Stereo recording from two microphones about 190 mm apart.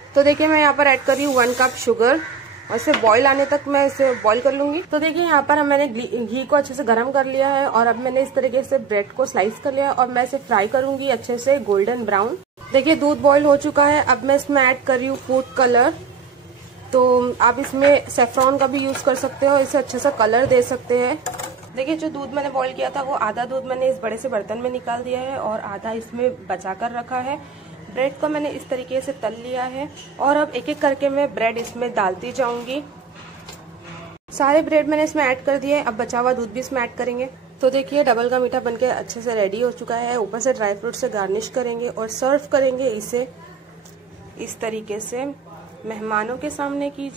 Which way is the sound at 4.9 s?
30° right (ahead or behind).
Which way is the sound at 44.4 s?
10° right (ahead or behind).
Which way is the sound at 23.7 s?
10° right (ahead or behind).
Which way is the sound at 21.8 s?
Centre (ahead or behind).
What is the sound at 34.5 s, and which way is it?
A woman's voice, 5° right (ahead or behind).